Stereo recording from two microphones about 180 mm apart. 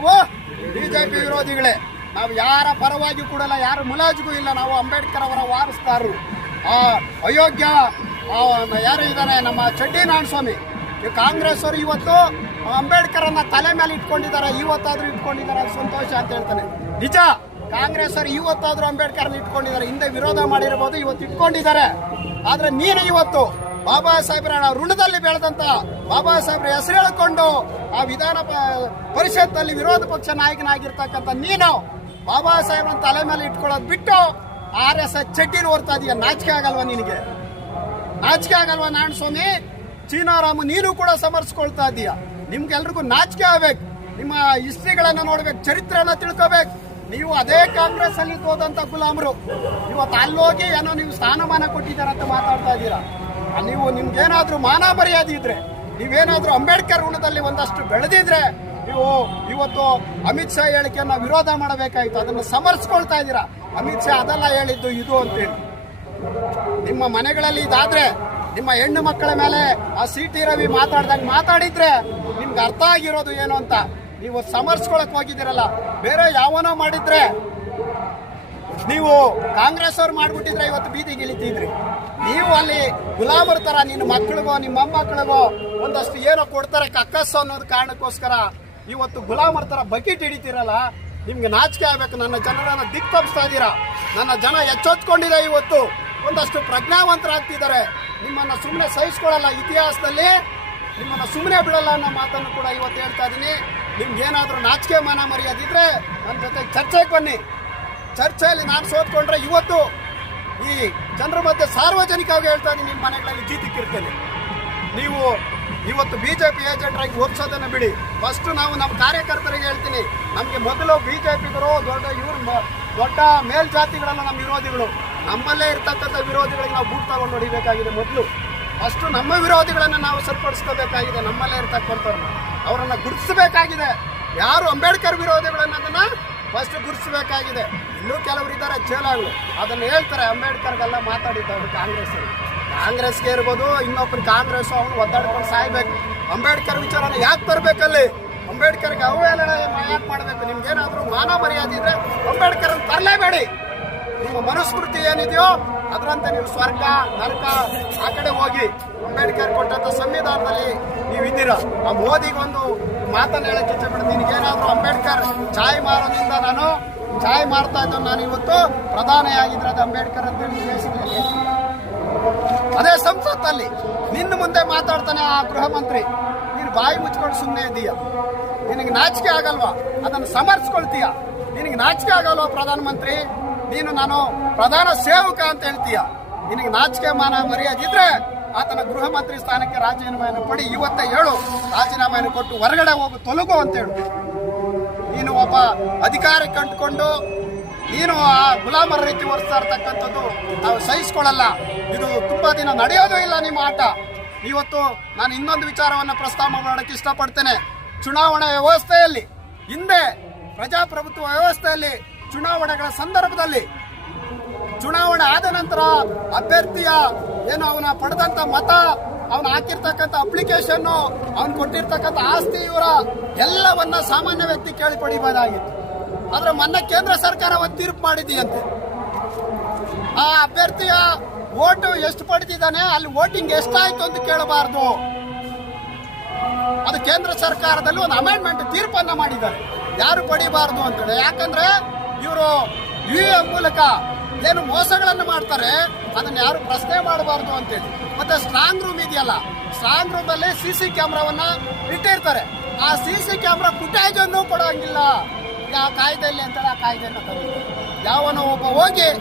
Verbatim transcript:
BJP ವಿರೋಧಿಗಳೇ, ನಾವು ಯಾರ ಪರವಾಗಿ ಕೂಡಲ್ಲ, ಯಾರ ಮುಲಾಜಿಗೂ ಇಲ್ಲ. ನಾವು ಅಂಬೇಡ್ಕರ್ ಅವರ ವಾರಸ್ದಾರರು. ಆ ಅಯೋಗ್ಯ ಯಾರು ಇದ್ದಾನೆ ನಮ್ಮ ಚಡ್ಡಿ ನಾರಾಯಣಸ್ವಾಮಿ, ಕಾಂಗ್ರೆಸ್ ಅವರು ಇವತ್ತು ಅಂಬೇಡ್ಕರ್ ಅನ್ನ ತಲೆ ಮೇಲೆ ಇಟ್ಕೊಂಡಿದ್ದಾರೆ. ಇವತ್ತಾದ್ರೂ ಇಟ್ಕೊಂಡಿದ್ದಾರೆ, ಸಂತೋಷ ಅಂತ ಹೇಳ್ತಾನೆ. ನಿಜ, ಕಾಂಗ್ರೆಸ್ ಅವರು ಇವತ್ತಾದ್ರೂ ಅಂಬೇಡ್ಕರ್ ಇಟ್ಕೊಂಡಿದ್ದಾರೆ. ಹಿಂದೆ ವಿರೋಧ ಮಾಡಿರಬಹುದು, ಇವತ್ತು ಇಟ್ಕೊಂಡಿದ್ದಾರೆ. ಆದ್ರೆ ನೀನು ಇವತ್ತು ಬಾಬಾ ಸಾಹೇಬ್ರ ಋಣದಲ್ಲಿ ಬೆಳೆದಂತ ಬಾಬಾ ಸಾಹೇಬ್ರ ಹೆಸರು ಹೇಳಿಕೊಂಡು ಆ ವಿಧಾನ ಪರಿಷತ್ನಲ್ಲಿ ವಿರೋಧ ಪಕ್ಷ ನಾಯಕನಾಗಿರ್ತಕ್ಕಂಥ ನೀನು ಬಾಬಾ ಸಾಹೇಬ್ರ ತಲೆ ಮೇಲೆ ಇಟ್ಕೊಳ್ಳೋದು ಬಿಟ್ಟು ಆರ್ ಎಸ್ ಎಸ್ ಚಡ್ಡಿನ ಓರ್ತಾ ಇದೀಯ. ನಾಚಿಕೆ ಆಗಲ್ವಾ ನಿನಗೆ? ನಾಚಿಕೆ ಆಗಲ್ವಾ ನಾರಾಯಣಸ್ವಾಮಿ? ಚೀನಾರಾಮು ನೀನು ಕೂಡ ಸಮರ್ಸ್ಕೊಳ್ತಾ ಇದೀಯ. ನಿಮ್ಗೆಲ್ರಿಗೂ ನಾಚಿಕೆ ಆಗ್ಬೇಕು. ನಿಮ್ಮ ಹಿಸ್ಟ್ರಿಗಳನ್ನ ನೋಡ್ಬೇಕು, ಚರಿತ್ರೆಯನ್ನ ತಿಳ್ಕೋಬೇಕು. ನೀವು ಅದೇ ಕಾಂಗ್ರೆಸ್ ಅಲ್ಲಿ ಹೋದಂತ ಗುಲಾಮರು ಇವತ್ತು ಅಲ್ಲೋಗಿ ಏನೋ ನೀವು ಸ್ಥಾನಮಾನ ಕೊಟ್ಟಿದ್ದಾರಂತ ಮಾತಾಡ್ತಾ ಇದ್ದೀರಾ. ನೀವು ನಿಮ್ಗೇನಾದ್ರೂ ಮಾನ ಮರ್ಯಾದೆ ಇದ್ರೆ, ನೀವೇನಾದ್ರೂ ಅಂಬೇಡ್ಕರ್ ಋಣದಲ್ಲಿ ಒಂದಷ್ಟು ಬೆಳೆದಿದ್ರೆ ನೀವು ಇವತ್ತು ಅಮಿತ್ ಶಾ ಹೇಳಿಕೆಯನ್ನ ವಿರೋಧ ಮಾಡಬೇಕಾಯ್ತು. ಅದನ್ನು ಸಮರ್ಸ್ಕೊಳ್ತಾ ಇದ್ದೀರಾ. ಅಮಿತ್ ಶಾ ಅದೆಲ್ಲ ಹೇಳಿದ್ದು ಇದು ಅಂತೇಳಿ. ನಿಮ್ಮ ಮನೆಗಳಲ್ಲಿ ಇದಾದ್ರೆ, ನಿಮ್ಮ ಹೆಣ್ಣು ಮಕ್ಕಳ ಮೇಲೆ ಆ ಸಿ ಟಿ ರವಿ ಮಾತಾಡ್ದಾಗ ಮಾತಾಡಿದ್ರೆ ನಿಮ್ಗೆ ಅರ್ಥ ಆಗಿರೋದು ಏನು ಅಂತ ನೀವು ಸಮರ್ಸ್ಕೊಳಕ್ ಹೋಗಿದ್ದೀರಲ್ಲ. ಬೇರೆ ಯಾವನೋ ಮಾಡಿದ್ರೆ, ನೀವು ಕಾಂಗ್ರೆಸ್ ಅವ್ರು ಮಾಡ್ಬಿಟ್ಟಿದ್ರೆ ಇವತ್ತು ಬೀದಿಗೆ ಇಳಿತಿದ್ರಿ. ನೀವು ಅಲ್ಲಿ ಗುಲಾಮರ ತರ ನಿನ್ನ ಮಕ್ಕಳಿಗೋ ನಿಮ್ಮ ಮೊಮ್ಮಕ್ಕಳಿಗೋ ಒಂದಷ್ಟು ಏನೋ ಕೊಡ್ತಾರೆ ಕಕ್ಕಸ್ಸು ಅನ್ನೋದು ಕಾರಣಕ್ಕೋಸ್ಕರ ಇವತ್ತು ಗುಲಾಮರ ತರ ಬಕೆಟ್ ಹಿಡಿತೀರಲ್ಲ. ನಿಮ್ಗೆ ನಾಚಿಕೆ ಆಗ್ಬೇಕು. ನನ್ನ ಜನರನ್ನ ದಿಕ್ ತಪ್ಪಿಸ್ತಾ ಇದ್ದೀರಾ. ನನ್ನ ಜನ ಎಚ್ಚೊತ್ಕೊಂಡಿದೆ. ಇವತ್ತು ಒಂದಷ್ಟು ಪ್ರಜ್ಞಾವಂತರಾಗ್ತಿದ್ದಾರೆ. ನಿಮ್ಮನ್ನ ಸುಮ್ಮನೆ ಸಹಿಸ್ಕೊಳ್ಳಲ್ಲ. ಇತಿಹಾಸದಲ್ಲಿ ನಿಮ್ಮನ್ನ ಸುಮ್ಮನೆ ಬಿಡಲ್ಲ ಅನ್ನೋ ಮಾತನ್ನು ಕೂಡ ಇವತ್ತು ಹೇಳ್ತಾ ಇದ್ದೀನಿ. ನಿಮ್ಗೆ ಏನಾದ್ರೂ ನಾಚಿಕೆ ಮಾನ ಮರ್ಯಾದಿದ್ರೆ ನನ್ನ ಜೊತೆ ಚರ್ಚೆಗೆ ಬನ್ನಿ. ಚರ್ಚೆಯಲ್ಲಿ ನಾನು ಸೋತ್ಕೊಂಡ್ರೆ ಇವತ್ತು ಈ ಜನರ ಮಧ್ಯೆ ಸಾರ್ವಜನಿಕವಾಗಿ ಹೇಳ್ತಾ ಇದ್ದೀನಿ, ನಿಮ್ಮ ಮನೆಗಳಲ್ಲಿ ಜೀತಿಕ್ಕಿರ್ತೇನೆ. ನೀವು ಇವತ್ತು ಬಿಜೆಪಿ ಏಜೆಂಟ್ ಆಗಿ ಓದಿಸೋದನ್ನ ಬಿಡಿ. ಫಸ್ಟ್ ನಾವು ನಮ್ಮ ಕಾರ್ಯಕರ್ತರಿಗೆ ಹೇಳ್ತೀನಿ, ನಮಗೆ ಮೊದಲು ಬಿಜೆಪಿಗರು ದೊಡ್ಡ ಇವ್ರು ದೊಡ್ಡ ಮೇಲ್ಜಾತಿಗಳೆಲ್ಲ ನಮ್ಮ ವಿರೋಧಿಗಳು. ನಮ್ಮಲ್ಲೇ ಇರ್ತಕ್ಕಂಥ ವಿರೋಧಿಗಳಿಗೆ ನಾವು ಬೂಟ್ ತಗೊಂಡು ಹೊಡಿಬೇಕಾಗಿದೆ. ಮೊದಲು ಫಸ್ಟ್ ನಮ್ಮ ವಿರೋಧಿಗಳನ್ನ ನಾವು ಸರಿಪಡಿಸ್ಕೋಬೇಕಾಗಿದೆ. ನಮ್ಮಲ್ಲೇ ಇರ್ತಕ್ಕಂಥವ್ರನ್ನ ಅವರನ್ನ ಗುರುತಿಸಬೇಕಾಗಿದೆ. ಯಾರು ಅಂಬೇಡ್ಕರ್ ವಿರೋಧಿಗಳನ್ನ ಅದನ್ನ ಫಸ್ಟ್ ಗುರುತಿಸಬೇಕಾಗಿದೆ. ಇನ್ನೂ ಕೆಲವರು ಇದ್ದಾರೆ ಚೇಲಾಗಳು, ಅದನ್ನ ಹೇಳ್ತಾರೆ ಅಂಬೇಡ್ಕರ್ಗೆಲ್ಲ ಮಾತಾಡಿದ್ದವರು ಕಾಂಗ್ರೆಸ್ ಕಾಂಗ್ರೆಸ್ಗೆ ಇರ್ಬೋದು, ಇನ್ನೊಬ್ರು ಕಾಂಗ್ರೆಸ್ ಅವನು ಒದ್ದಾಡ್ಕೊಂಡು ಸಾಯ್ಬೇಕು. ಅಂಬೇಡ್ಕರ್ ವಿಚಾರನ ಯಾಕೆ ತರಬೇಕಲ್ಲಿ? ಅಂಬೇಡ್ಕರ್ಗೆ ಅವಹೇಳನ ಯಾಕೆ ಮಾಡಬೇಕು? ನಿಮ್ಗೇನಾದ್ರೂ ಮಾನ ಮರ್ಯಾದೆ ಇದ್ರೆ ಅಂಬೇಡ್ಕರ್ ಅಂತ ತರಲೇಬೇಡಿ. ನಿಮ್ಮ ಮನುಸ್ಮೃತಿ ಏನಿದೆಯೋ ಅದರಂತೆ ನೀವು ಸ್ವರ್ಗ ನರಕ ಆ ಕಡೆ ಹೋಗಿ. ಅಂಬೇಡ್ಕರ್ ಕೊಟ್ಟಂತ ಸಂವಿಧಾನದಲ್ಲಿ ನೀವು ಇದ್ದೀರಾ. ಆ ಮೋದಿಗೊಂದು ಮಾತನ್ನ ಹೇಳಕ್ಕೆ ಇಚ್ಛೆ ಪಡ್ತೀನಿ. ನಿನಗೇನಾದ್ರೂ ಅಂಬೇಡ್ಕರ್ ಚಾಯ್ ಮಾರೋದ್ರಿಂದ ನಾನು ಚಾಯ್ ಮಾರ್ತಾ ಇದ್ದು ನಾನು ಇವತ್ತು ಪ್ರಧಾನಿಯಾಗಿದ್ರೆ ಅದು ಅಂಬೇಡ್ಕರ್ ಅಂತ ಹೇಳಿ ಅದೇ ಸಂಸತ್ತಲ್ಲಿ ನಿನ್ನ ಮುಂದೆ ಮಾತಾಡ್ತಾನೆ ಆ ಗೃಹ ಮಂತ್ರಿ. ನೀನು ಬಾಯಿ ಮುಚ್ಕೊಂಡು ಸುಮ್ಮನೆ ಇದೀಯ. ನಿನಗೆ ನಾಚಿಕೆ ಆಗಲ್ವಾ? ಅದನ್ನು ಸಮರ್ಸ್ಕೊಳ್ತೀಯ. ನಿನಗೆ ನಾಚಿಕೆ ಆಗಲ್ವಾ ಪ್ರಧಾನಮಂತ್ರಿ? ನೀನು ನಾನು ಪ್ರಧಾನ ಸೇವಕ ಅಂತ ಹೇಳ್ತೀಯ. ನಿನಗೆ ನಾಚಿಕೆ ಮಾನ ಮರ್ಯಾದಿದ್ರೆ ಆತನ ಗೃಹ ಮಂತ್ರಿ ಸ್ಥಾನಕ್ಕೆ ರಾಜೀನಾಮೆಯನ್ನು ಕೊಡಿ. ಇವತ್ತೇ ಹೇಳು, ರಾಜೀನಾಮೆಯನ್ನು ಕೊಟ್ಟು ಹೊರಗಡೆ ಹೋಗು, ತೊಲಗು ಅಂತ ಹೇಳು. ನೀನು ಒಬ್ಬ ಅಧಿಕಾರಿ ಕಂಡುಕೊಂಡು ನೀನು ಆ ಗುಲಾಮರ ರೀತಿ ವರ್ತಿಸ್ತಾ ಇರ್ತಕ್ಕಂಥದ್ದು ನಾವು ಸಹಿಸ್ಕೊಳ್ಳಲ್ಲ. ಇದು ತುಂಬಾ ದಿನ ನಡೆಯೋದು ಇಲ್ಲ ನಿಮ್ಮ ಆಟ. ಇವತ್ತು ನಾನು ಇನ್ನೊಂದು ವಿಚಾರವನ್ನು ಪ್ರಸ್ತಾಪ ಮಾಡೋಕ್ಕೆ ಇಷ್ಟಪಡ್ತೇನೆ. ಚುನಾವಣಾ ವ್ಯವಸ್ಥೆಯಲ್ಲಿ ಹಿಂದೆ ಪ್ರಜಾಪ್ರಭುತ್ವ ವ್ಯವಸ್ಥೆಯಲ್ಲಿ ಚುನಾವಣೆಗಳ ಸಂದರ್ಭದಲ್ಲಿ ಚುನಾವಣೆ ಆದ ನಂತರ ಅಭ್ಯರ್ಥಿಯ ಏನು ಅವನ ಪಡೆದಂತ ಮತ, ಅವನು ಹಾಕಿರ್ತಕ್ಕಂಥ ಅಪ್ಲಿಕೇಶನ್, ಅವನು ಕೊಟ್ಟಿರ್ತಕ್ಕಂಥ ಆಸ್ತಿ ಇವರ ಎಲ್ಲವನ್ನ ಸಾಮಾನ್ಯ ವ್ಯಕ್ತಿ ಕೇಳಿ ಪಡಿಬಹುದಾಗಿತ್ತು. ಆದ್ರೆ ಮೊನ್ನೆ ಕೇಂದ್ರ ಸರ್ಕಾರ ಒಂದು ತೀರ್ಪು ಮಾಡಿದೆಯಂತೆ. ಆ ಅಭ್ಯರ್ಥಿಯ ಓಟು ಎಷ್ಟು ಪಡೆದಿದ್ದಾನೆ, ಅಲ್ಲಿ ವೋಟಿಂಗ್ ಎಷ್ಟಾಯ್ತು ಅಂತ ಕೇಳಬಾರ್ದು. ಅದು ಕೇಂದ್ರ ಸರ್ಕಾರದಲ್ಲಿ ಒಂದು ಅಮೆಂಡ್ಮೆಂಟ್ ತೀರ್ಪನ್ನ ಮಾಡಿದ್ದಾರೆ, ಯಾರು ಪಡಿಬಾರ್ದು ಅಂತೇಳಿ. ಯಾಕಂದ್ರೆ ಇವರು ಯು ಎ ಮೂಲಕ ಏನು ಮೋಸಗಳನ್ನು ಮಾಡ್ತಾರೆ ಅದನ್ನ ಯಾರು ಪ್ರಶ್ನೆ ಮಾಡಬಾರ್ದು ಅಂತೇಳಿ. ಮತ್ತೆ ಸ್ಟ್ರಾಂಗ್ ರೂಮ್ ಇದೆಯಲ್ಲ, ಸ್ಟ್ರಾಂಗ್ ರೂಮ್ ಅಲ್ಲಿ ಸಿ ಸಿ ಕ್ಯಾಮ್ರಾವನ್ನ ಇಟ್ಟಿರ್ತಾರೆ. ಆ ಸಿ ಸಿ ಕ್ಯಾಮ್ರಾ ಫುಟೇಜ್ ಅನ್ನು ಕೊಡೋಂಗಿಲ್ಲ ಯಾವ ಕಾಯ್ದೆಯಲ್ಲಿ ಅಂತೇಳಿ ಆ ಕಾಯ್ದೆಯನ್ನು ಯಾವನೋ ಒಬ್ಬ ಹೋಗಿ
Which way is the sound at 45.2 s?
50° left (ahead or behind).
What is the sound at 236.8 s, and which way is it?
A man's voice, 25° left (ahead or behind).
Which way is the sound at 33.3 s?
50° left (ahead or behind).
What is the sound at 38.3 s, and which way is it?
A man's voice, 45° left (ahead or behind).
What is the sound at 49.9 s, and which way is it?
Speech, 45° left (ahead or behind).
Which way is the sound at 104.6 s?
45° left (ahead or behind).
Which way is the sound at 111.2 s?
20° left (ahead or behind).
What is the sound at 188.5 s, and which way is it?
A man's voice, 10° left (ahead or behind).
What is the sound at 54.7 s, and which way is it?
Speech, 45° left (ahead or behind).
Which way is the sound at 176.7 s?
5° right (ahead or behind).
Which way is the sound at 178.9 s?
Centre (ahead or behind).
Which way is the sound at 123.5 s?
15° left (ahead or behind).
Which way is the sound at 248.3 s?
25° left (ahead or behind).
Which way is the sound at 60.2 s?
50° left (ahead or behind).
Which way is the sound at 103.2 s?
20° left (ahead or behind).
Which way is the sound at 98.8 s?
20° left (ahead or behind).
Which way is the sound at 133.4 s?
15° left (ahead or behind).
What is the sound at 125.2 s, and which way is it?
Speech, 15° left (ahead or behind).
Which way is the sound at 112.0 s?
45° left (ahead or behind).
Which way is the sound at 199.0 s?
30° left (ahead or behind).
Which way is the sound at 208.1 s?
5° left (ahead or behind).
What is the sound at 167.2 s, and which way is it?
Speech, 5° right (ahead or behind).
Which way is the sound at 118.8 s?
5° right (ahead or behind).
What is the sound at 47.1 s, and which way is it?
Vehicle, 50° left (ahead or behind).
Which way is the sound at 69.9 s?
50° left (ahead or behind).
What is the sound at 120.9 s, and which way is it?
Speech, 15° left (ahead or behind).